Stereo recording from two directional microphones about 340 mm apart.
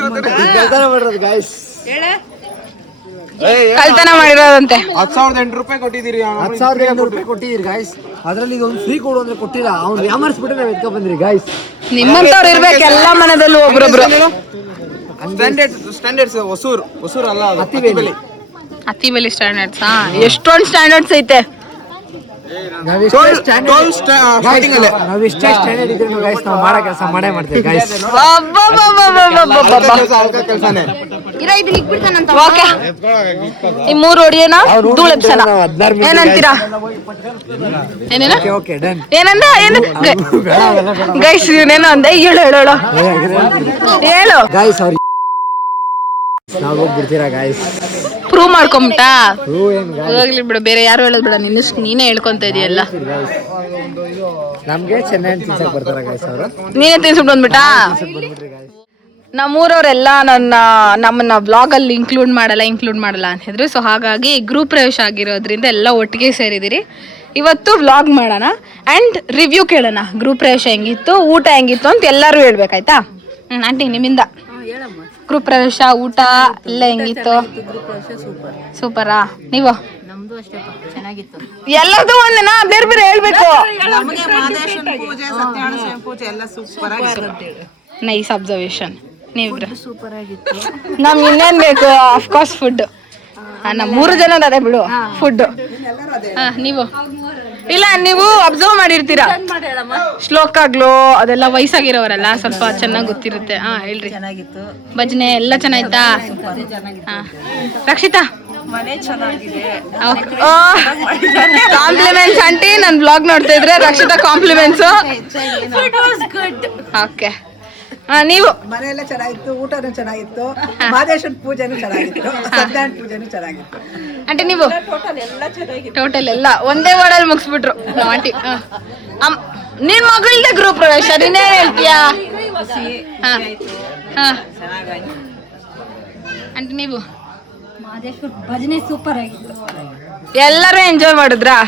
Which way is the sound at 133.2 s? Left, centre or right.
Centre.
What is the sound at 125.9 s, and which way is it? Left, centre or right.
Speech, centre.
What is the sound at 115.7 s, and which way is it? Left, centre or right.
Speech, right.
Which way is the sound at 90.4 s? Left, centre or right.
Right.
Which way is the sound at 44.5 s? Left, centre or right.
Centre.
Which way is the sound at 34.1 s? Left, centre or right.
Centre.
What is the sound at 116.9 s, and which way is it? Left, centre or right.
A woman's voice, centre.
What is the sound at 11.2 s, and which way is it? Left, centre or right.
A man's voice, centre.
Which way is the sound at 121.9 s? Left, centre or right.
Right.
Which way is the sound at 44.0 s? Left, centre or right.
Centre.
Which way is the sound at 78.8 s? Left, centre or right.
Centre.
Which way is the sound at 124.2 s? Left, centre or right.
Centre.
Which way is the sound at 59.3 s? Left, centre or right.
Centre.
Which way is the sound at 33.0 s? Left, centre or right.
Left.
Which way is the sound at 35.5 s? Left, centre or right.
Centre.